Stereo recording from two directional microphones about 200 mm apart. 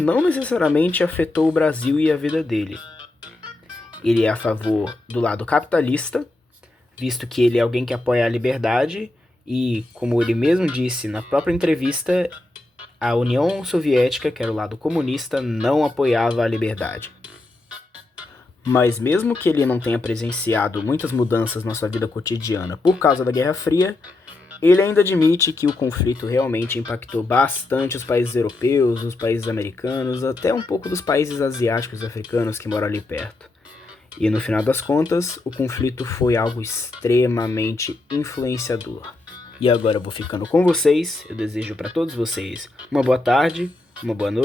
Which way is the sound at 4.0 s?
5° left (ahead or behind).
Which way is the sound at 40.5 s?
5° left (ahead or behind).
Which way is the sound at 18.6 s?
15° left (ahead or behind).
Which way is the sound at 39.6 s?
25° left (ahead or behind).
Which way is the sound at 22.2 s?
15° left (ahead or behind).